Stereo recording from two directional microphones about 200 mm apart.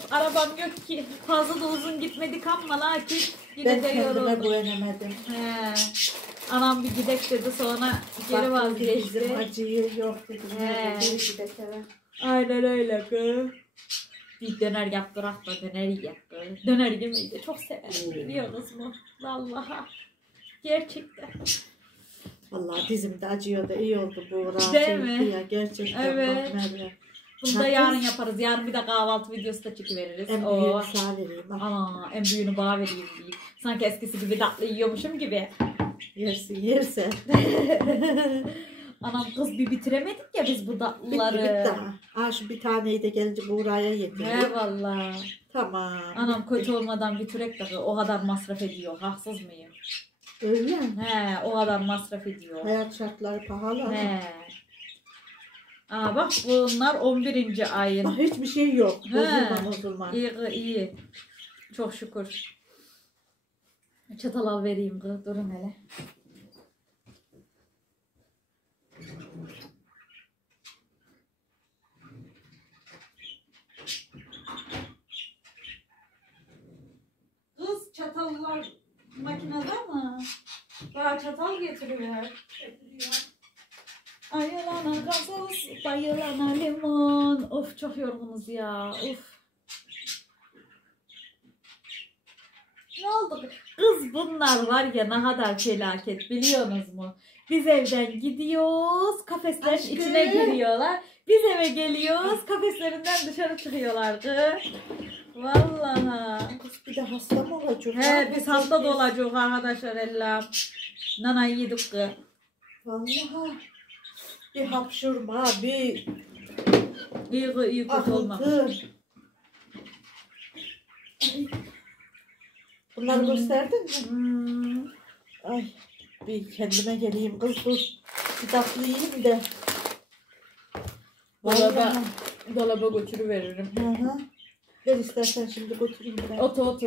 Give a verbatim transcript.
Arabam yok ki. Fazla da uzun gitmedik ama lakin yine de yoruldum. Güvenemedim. He. Anam bir gidek dedi, sonra geri vazgeçti. Bizim acıyı yok dedi. He. Aynen öyle kız. Bir döner yaptırak da döner yiyek kız. Döner yemeyi de çok severim, biliyorsunuz mu? Vallahi. Gerçekten. Vallahi dizimde acıyordu, iyi oldu bu. Rahat değil mi? Ya, gerçekten. Evet. Bunu da yarın yaparız. Yarın bir de kahvaltı videosu da çekiveririz. En büyüğünü sağ vereyim. Aa, en büyüğünü bana vereyim diye. Sanki eskisi gibi tatlı yiyormuşum gibi. Yersin, yersin. Anam kız bir bitiremedik ya biz bu tatlıları. Bitti daha. Aa, şu bir taneyi de gelince Buğra'ya yedim. He valla. Tamam. Anam kötü olmadan bitirek de o kadar masraf ediyor. Haksız mıyım? Öyle mi? He, o kadar masraf ediyor. Hayat şartları pahalı. He. Aa bak bunlar on birinci ayın. Bak hiçbir şey yok. Bozulma bozulma. İyi iyi. Çok şükür. Çatal al vereyim kız. Durun hele. Kız çatallar makinede mi? Daha çatal getiriyor. Getiriyor. Ayılana gazoz, bayılana limon. Of çok yorgunuz ya. Of. Ne oldu? Kız bunlar var ya ne kadar felaket biliyorsunuz mu? Biz evden gidiyoruz, kafeslerin Aşkım. içine giriyorlar. Biz eve geliyoruz, kafeslerinden dışarı çıkıyorlardı. Vallahi. Kız bir de hasta mı olacak? He biz hasta da olacak arkadaşlar Ella. Nanayı yedik kız. Vallahi. Bir hapşurma, bir iyi iyi kötü olmamış. Bunları hmm. gösterdin mi? Hmm. Ay, bir kendime geleyim kız dur. Bir tatlı yiyeyim de. Dolaba, dolaba götürüveririm. Hı hı. Ver istersen şimdi götüreyim ben. Otur otur.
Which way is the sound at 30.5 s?
5° left (ahead or behind).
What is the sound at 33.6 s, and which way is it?
Speech, 5° left (ahead or behind).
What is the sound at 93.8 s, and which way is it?
A woman's voice, 10° left (ahead or behind).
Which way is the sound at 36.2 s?
30° right (ahead or behind).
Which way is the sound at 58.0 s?
30° right (ahead or behind).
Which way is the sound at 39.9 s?
5° left (ahead or behind).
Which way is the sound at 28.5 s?
5° left (ahead or behind).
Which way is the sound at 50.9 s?
5° left (ahead or behind).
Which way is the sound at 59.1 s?
Centre (ahead or behind).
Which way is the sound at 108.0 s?
5° left (ahead or behind).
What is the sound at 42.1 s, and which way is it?
Speech, 30° right (ahead or behind).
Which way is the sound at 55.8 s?
5° left (ahead or behind).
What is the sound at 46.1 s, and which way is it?
Speech, 5° left (ahead or behind).